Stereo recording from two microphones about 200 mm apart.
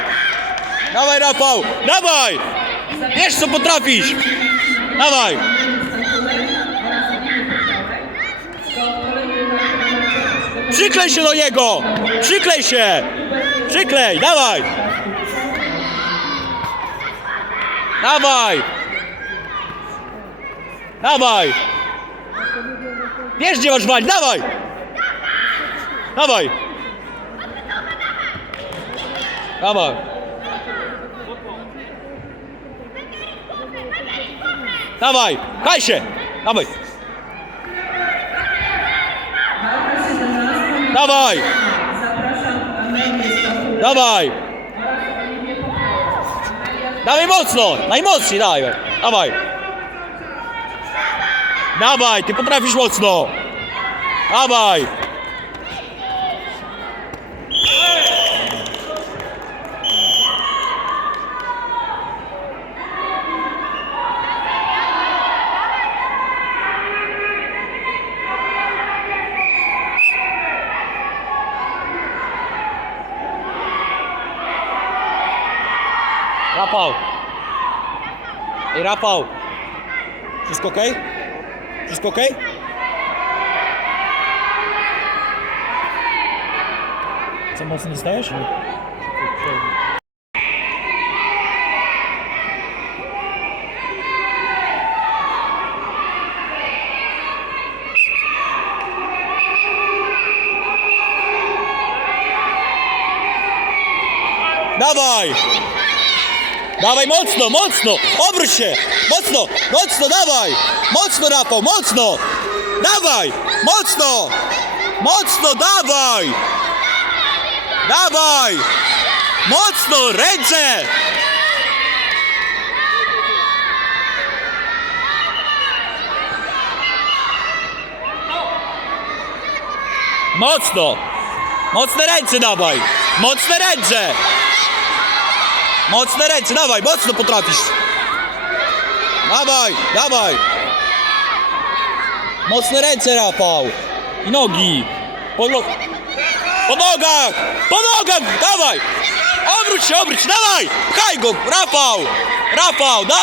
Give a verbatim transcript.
Dawaj, Rafał! Dawaj! Wiesz, co potrafisz! Dawaj! Przyklej się do niego! Przyklej się! Przyklej! Dawaj! Dawaj! Dawaj! Wiesz, gdzie masz walić! Dawaj! Dawaj! Dawaj! Dawaj! Kaj się! Dawaj! Dawaj! Dawaj! Dawaj mocno! Najmocniej dawaj! Dawaj! Dawaj! Ty potrafisz mocno! Dawaj! Rafał! Ej, Rafał! Wszystko okej? Okay? Wszystko okej? Okay? Co, mocno nie stajesz? Dawaj! Dawaj mocno, mocno! Obróć się! Mocno, mocno, dawaj! Mocno, Rafał, mocno! Dawaj! Mocno! Mocno, dawaj! Dawaj! Mocno, ręce! Mocno! Mocne ręce dawaj! Mocne ręce! Mocne ręce, dawaj, mocno potrafisz. Dawaj, dawaj. Mocne ręce, Rafał. I nogi. Po, no... po nogach, po nogach, dawaj. Obróć się, obróć, dawaj. Pchaj go, Rafał. Rafał, dawaj.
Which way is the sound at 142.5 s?
15° left (ahead or behind).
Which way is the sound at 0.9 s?
15° left (ahead or behind).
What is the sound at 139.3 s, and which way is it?
Speech, 20° left (ahead or behind).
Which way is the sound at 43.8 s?
Centre (ahead or behind).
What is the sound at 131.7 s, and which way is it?
A man's voice, 10° left (ahead or behind).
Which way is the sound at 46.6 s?
Centre (ahead or behind).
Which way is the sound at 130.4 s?
10° left (ahead or behind).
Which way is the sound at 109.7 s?
15° left (ahead or behind).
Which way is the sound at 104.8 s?
15° left (ahead or behind).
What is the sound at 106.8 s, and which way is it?
Speech, 10° left (ahead or behind).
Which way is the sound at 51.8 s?
Centre (ahead or behind).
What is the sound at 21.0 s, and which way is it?
A man's voice, centre (ahead or behind).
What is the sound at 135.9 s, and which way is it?
A man's voice, 10° left (ahead or behind).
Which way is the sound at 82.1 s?
40° left (ahead or behind).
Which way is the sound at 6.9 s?
70° left (ahead or behind).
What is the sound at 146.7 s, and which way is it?
A man's voice, 5° left (ahead or behind).